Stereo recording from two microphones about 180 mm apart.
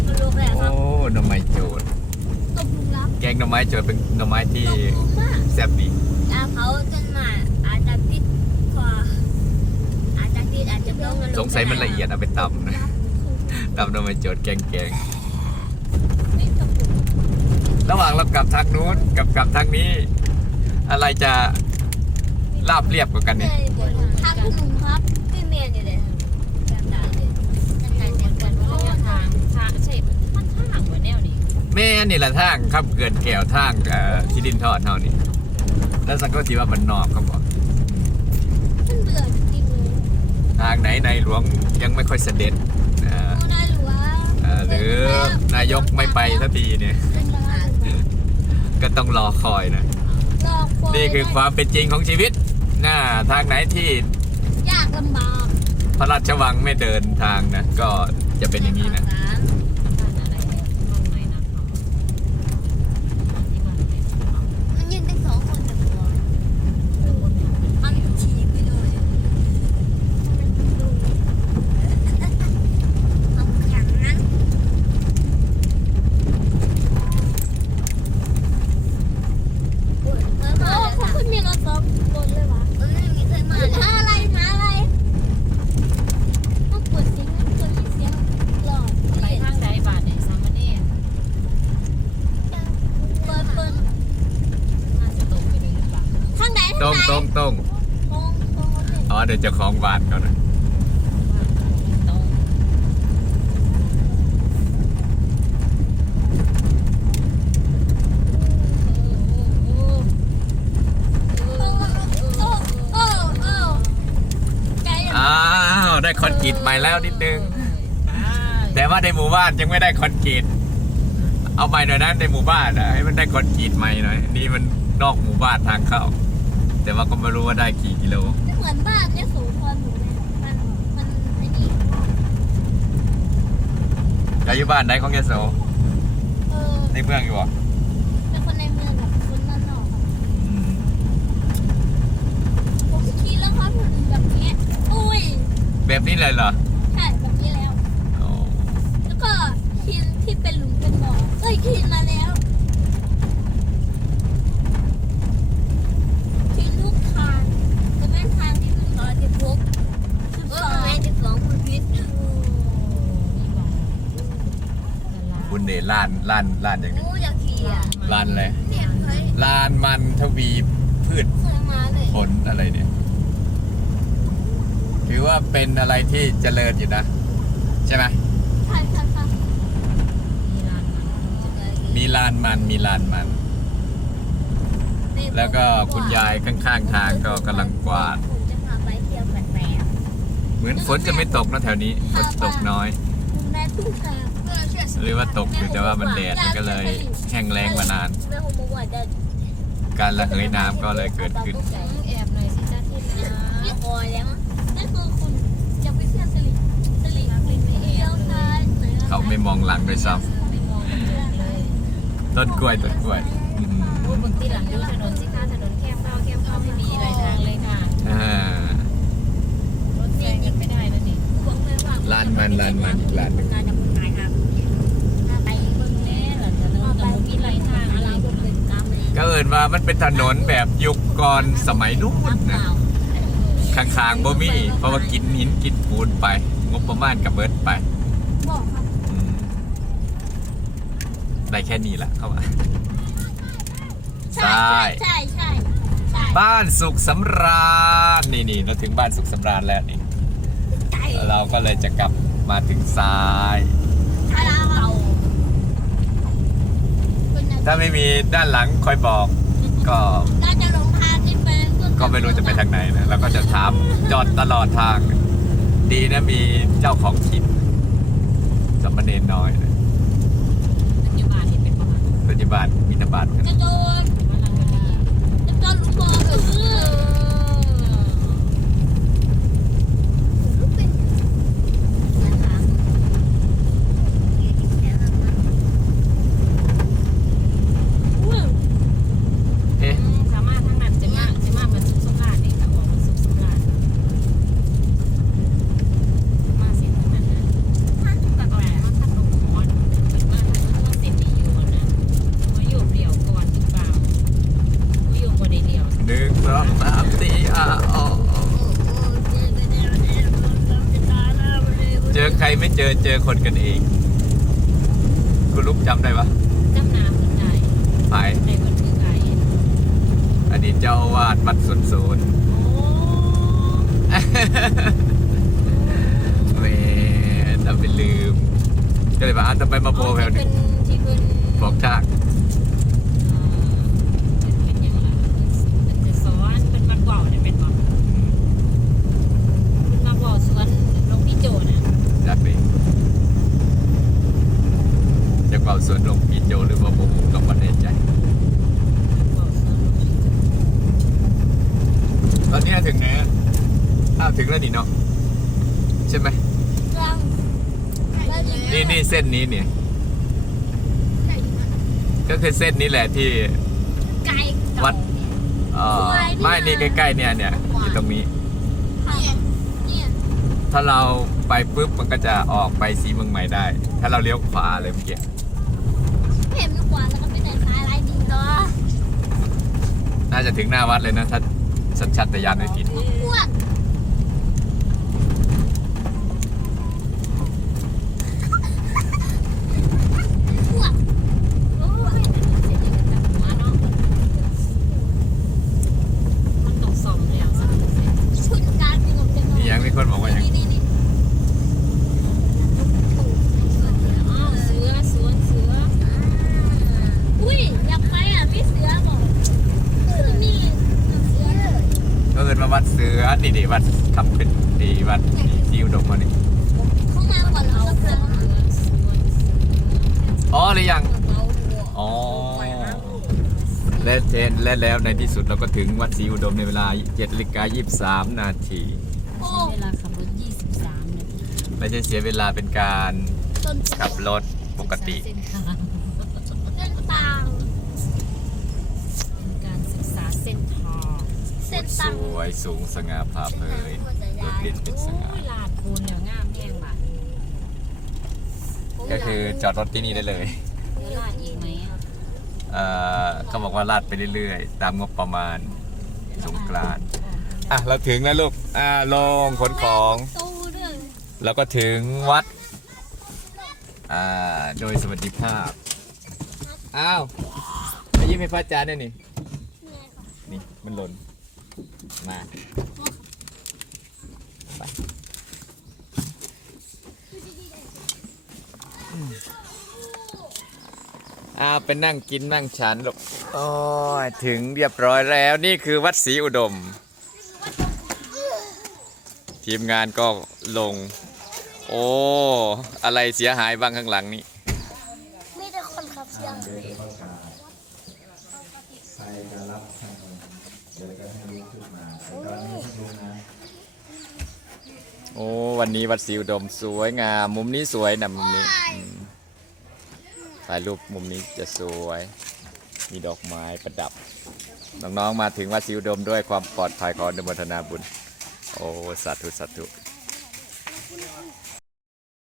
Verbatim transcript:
โอ้หน่อไม้โจดตบลุงรับแกงหน่อไม้โจดเป็นหน่อไม้ที่แซ่บดีถ้าเขาจนมาอาจจะติดคออาจจะติดอาจจะต้องสงสัยมันละเอียดเอาไปตำนะตำหน่อไม้โจดแกงแกงระหว่างเรากลับทางนู้นกับกลับทางนี้อะไรจะราบเรียบกว่ากันเนี่ยทางลุงครับพี่เมียอยู่เลยแม่นี่แหละทางครับเกินแก้วทางที่ดินทอดเท่านี้แล้วสังก็ทีว่ามันนอกเขาบอกทางไหนนายหลวงยังไม่ค่อยเสด็จหรือนายกไม่ไปสักทีเนี่ยก็ต้องรอคอยนะนี่คือความเป็นจริงของชีวิตนะทางไหนที่ยากลำบากพระราชวังไม่เดินทางนะก็จะเป็นอย่างนี้นะตรงตรงตรงอ๋อเดี๋ยวจะของหวานก่อนนะอ้าวได้คอนกรีตใหม่แล้วนิดนึงแต่ว่าในหมู่บ้านยังไม่ได้คอนกรีตเอาใหม่หน่อยนะในหมู่บ้านนะให้มันได้คอนกรีตใหม่หน่อยนี่มันนอกหมู่บ้านทางเข้าแต่ว่าก็ไม่รู้ว่าได้กี่กิโลไม่เหมือนบ้านเนี่ยสูงพอหนูเลยมันมันไม่ดีจะอยู่บ้านไหนของยโสเออในเมืองอยู่หรอเป็นคนในเมืองแบบคนนั่นนอกผมขี่แล้วครับแบบนี้อุ้ยแบบนี้เลยเหรอใช่แบบนี้แล้วแล้วก็ขี่ที่เป็นหลุมเป็นบ่อเอ้ยขี่มาแล้วคุณเดลานลานลานอย่างนี้ลานอะไรลานมันทวีพืชผลอะไรเนี่ยถือว่าเป็นอะไรที่เจริญอยู่นะใช่ไหมใช่ใช่ค่ะมีลานมันมีลานมันแล้วก็คุณยายข้างๆทางก็กำลังกวาดเหมือนฝนจะไม่ตกนะแถวนี้ฝนตกน้อยหรือว่าตกอยู่แต่ว่ามันแดดก็เลยแห้งแล้งมานานการระเหยน้ำก็เลยเกิดขึ้นเขาไม่มองหลังด้วยซ้ำต้นกล้วยต้นกล้วยพูดบนที่หลังดูถนนสิคะถนนแคบเข้าแคบเข้าไม่มีหลายทางเลยค่ะรถแซงกันไม่ได้แล้วนี่ลานมันลานมันอีกลานหนึ่งก็เอิญว่ามันเป็นถนนแบบยุคก่อนสมัยนู้นนะข้างๆบ่มีเพราะว่ากินหินกินปูนไปงบประมาณกับเบิร์ดไปได้แค่นี้แหละเข้ามาใช่ใช่ใช่บ้านสุขสำราญนี่นี่เราถึงบ้านสุขสำราญแล้วนี่เราก็เลยจะกลับมาถึงซ้ายถ้าไม่มีด้านหลังคอยบอกก็ก็ไม่รู้จะไปทางไหนนะเราก็จะถามจอดตลอดทางดีนะมีเจ้าของถิ่นสมณเณรน้อยนะปัจจุบันนี่เป็นประมาณปัจจุบันมีตบาทกันจะโดนจะโดนลุงบอก เจอใครไม่เจอเจอคนกันเองคุณลูกจำได้ปะจำน้ำได้ไปในคนคือใครอดีตเจ้าอาวาสวัดสุนทรแหมทำไปลืมก็เลยว่าทำไมมาโผล่แถวนี้บอกชากส่วนลงปีโจหรือว่าผมกับมันในใจตอนนี้ถึงไหนอ้าวถึงแล้วนี่เนาะใช่ไหมนี่นี่เส้นนี้เนี่ยก็คือเส้นนี้แหละที่วัดไม่นี่ใกล้ๆเนี่ยเนี่ยอยู่ตรงนี้ถ้าเราไปปุ๊บมันก็จะออกไปสีเมืองใหม่ได้ถ้าเราเลี้ยวขวาเลยเมื่อกี้น่าจะถึงหน้าวัดเลยนะถ้าชัดๆแต่ยานไม่ผิดยังมีคนบอกว่ายังวัดเสือดีดีวัดทำเป็นดีวัดที่อุดมมานี่อ๋อหรือยังอ๋อและเจนและแล้วในที่สุดเราก็ถึงวัดศรีอุดมในเวลาเจ็ดนาฬิกายี่สิบสามนาทีเวลาขับรถยี่สิบสามนาทีไม่ใช่เสียเวลาเป็นการขับรถปกติเส้นทางเป็นการศึกษาเส้นทางสวยสูงสง่าผ่าเผยรถเด่นเป็นสง่าลาดปูนเหนียวงามแห้งบ่ก็คือจอดรถที่นี่ได้เลยลาดอีกไหมเขาบอกว่าลาดไปเรื่อยๆตามงบประมาณสงกรานต์อ่ะเราถึงแล้วลูกอ่าลงขนของแล้วก็ถึงวัดอ่าโดยสวัสดิภาพอ้าวไปยิ้มให้พระอาจารย์ได้นี่นี่มันหล่นมาไปอ่าไปนั่งกินนั่งฉันลูกโอ้ยถึงเรียบร้อยแล้วนี่คือวัดศรีอุดมทีมงานก็ลงโอ้อะไรเสียหายบ้างข้างหลังนี้มีแต่คนขับเสียใครจะรับเดี๋ยวจะให้ลุกขึ้นมาตอนนี้ลุกนะโอ้วันนี้วัดศรีอุดมสวยงามมุมนี้สวยนะมุมนี้ถ่ายรูปมุมนี้จะสวยมีดอกไม้ประดับน้องๆมาถึงวัดศรีอุดมด้วยความปลอดภัยขออนุโมทนาบุญโอ้สาธุสาธุ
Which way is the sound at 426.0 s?
20° left (ahead or behind).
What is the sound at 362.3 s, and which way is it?
Speech, centre (ahead or behind).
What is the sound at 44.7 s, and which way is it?
Speech, 5° left (ahead or behind).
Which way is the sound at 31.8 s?
10° left (ahead or behind).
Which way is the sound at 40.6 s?
5° left (ahead or behind).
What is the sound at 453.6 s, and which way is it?
Speech, 10° left (ahead or behind).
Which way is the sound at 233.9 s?
Centre (ahead or behind).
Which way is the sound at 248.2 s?
30° right (ahead or behind).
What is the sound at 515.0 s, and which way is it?
Speech, 20° right (ahead or behind).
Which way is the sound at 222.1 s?
40° left (ahead or behind).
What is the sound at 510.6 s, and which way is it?
Speech, 20° right (ahead or behind).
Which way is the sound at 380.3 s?
Centre (ahead or behind).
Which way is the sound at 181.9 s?
55° right (ahead or behind).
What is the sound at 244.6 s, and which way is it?
Speech, 10° left (ahead or behind).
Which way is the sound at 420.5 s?
5° left (ahead or behind).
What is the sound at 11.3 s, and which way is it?
Speech, 5° left (ahead or behind).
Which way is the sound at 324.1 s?
Centre (ahead or behind).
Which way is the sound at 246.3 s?
15° right (ahead or behind).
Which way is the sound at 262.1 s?
10° left (ahead or behind).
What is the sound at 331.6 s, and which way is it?
Speech, 5° left (ahead or behind).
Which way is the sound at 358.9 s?
5° right (ahead or behind).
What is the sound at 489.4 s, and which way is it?
Speech, 5° left (ahead or behind).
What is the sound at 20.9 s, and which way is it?
Speech, centre (ahead or behind).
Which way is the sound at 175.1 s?
50° right (ahead or behind).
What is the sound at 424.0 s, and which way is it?
Speech, 20° left (ahead or behind).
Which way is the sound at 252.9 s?
Centre (ahead or behind).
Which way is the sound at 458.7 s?
55° right (ahead or behind).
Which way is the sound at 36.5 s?
15° left (ahead or behind).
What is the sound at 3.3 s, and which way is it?
Speech, 5° left (ahead or behind).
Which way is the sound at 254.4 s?
15° left (ahead or behind).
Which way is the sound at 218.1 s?
10° right (ahead or behind).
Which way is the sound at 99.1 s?
Centre (ahead or behind).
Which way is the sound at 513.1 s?
35° right (ahead or behind).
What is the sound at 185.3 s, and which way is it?
Speech, 55° right (ahead or behind).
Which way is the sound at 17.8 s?
10° left (ahead or behind).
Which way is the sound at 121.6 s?
Centre (ahead or behind).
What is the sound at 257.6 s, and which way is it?
Speech, 15° left (ahead or behind).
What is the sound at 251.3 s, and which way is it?
Speech, 50° right (ahead or behind).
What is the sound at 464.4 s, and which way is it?
Speech, 45° left (ahead or behind).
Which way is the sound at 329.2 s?
10° left (ahead or behind).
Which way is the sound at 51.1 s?
10° left (ahead or behind).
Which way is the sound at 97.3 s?
10° left (ahead or behind).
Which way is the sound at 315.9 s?
Centre (ahead or behind).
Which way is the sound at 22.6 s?
5° left (ahead or behind).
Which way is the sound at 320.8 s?
5° left (ahead or behind).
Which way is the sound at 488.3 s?
5° right (ahead or behind).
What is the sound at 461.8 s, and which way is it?
Speech, 30° right (ahead or behind).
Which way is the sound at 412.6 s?
10° left (ahead or behind).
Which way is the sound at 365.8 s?
10° left (ahead or behind).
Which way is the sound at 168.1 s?
45° right (ahead or behind).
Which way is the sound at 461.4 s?
45° right (ahead or behind).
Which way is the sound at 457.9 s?
35° right (ahead or behind).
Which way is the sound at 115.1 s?
5° left (ahead or behind).